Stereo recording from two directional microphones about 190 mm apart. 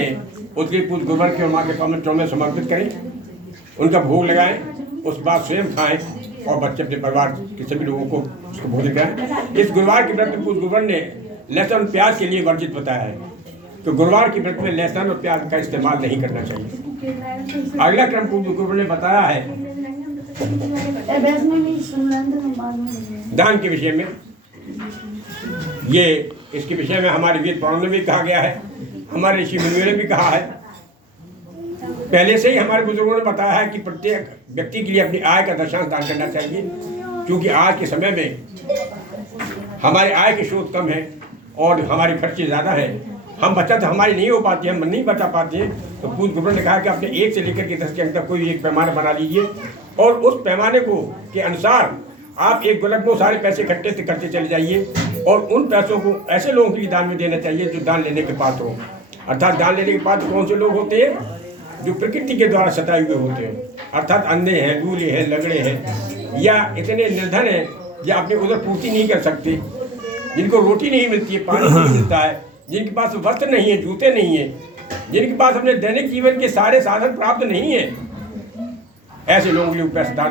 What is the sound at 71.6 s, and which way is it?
A man's voice, 30° right (ahead or behind).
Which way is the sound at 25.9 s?
40° right (ahead or behind).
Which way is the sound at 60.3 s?
45° right (ahead or behind).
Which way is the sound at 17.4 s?
40° right (ahead or behind).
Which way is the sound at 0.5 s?
35° right (ahead or behind).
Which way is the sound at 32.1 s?
45° right (ahead or behind).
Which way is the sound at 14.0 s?
40° right (ahead or behind).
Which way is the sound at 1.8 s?
40° right (ahead or behind).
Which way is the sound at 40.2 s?
45° right (ahead or behind).